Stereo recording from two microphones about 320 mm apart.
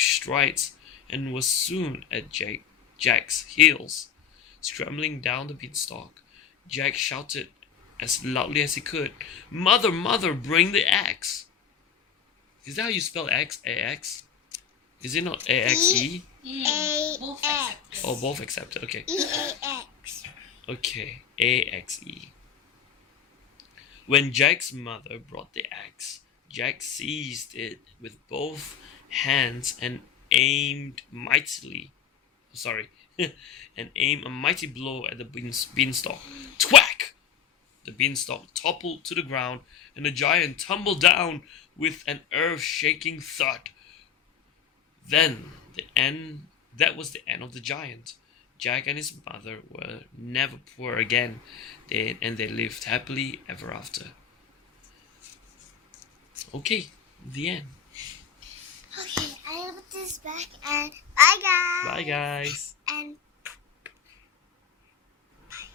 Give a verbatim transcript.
strides and was soon at Jack, Jack's heels. Scrambling down the beanstalk, Jack shouted as loudly as he could, "Mother, mother, bring the axe!" Is that how you spell X? A X? Is it not A X E? A X. Oh, both accepted. Okay. E A X. Okay, A X E. When Jack's mother brought the axe, Jack seized it with both hands and aimed mightily. Sorry, and aimed a mighty blow at the beans, beanstalk. Thwack! The beanstalk toppled to the ground, and the giant tumbled down with an earth-shaking thud. Then the end. That was the end of the giant. Jack and his mother were never poor again, they, and they lived happily ever after. Okay, the end. Okay, I will put this back and bye guys. Bye guys. And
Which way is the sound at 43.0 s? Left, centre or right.
Centre.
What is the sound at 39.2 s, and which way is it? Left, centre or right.
Speech, left.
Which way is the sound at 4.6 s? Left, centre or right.
Left.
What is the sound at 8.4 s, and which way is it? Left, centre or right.
Speech, left.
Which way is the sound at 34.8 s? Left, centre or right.
Centre.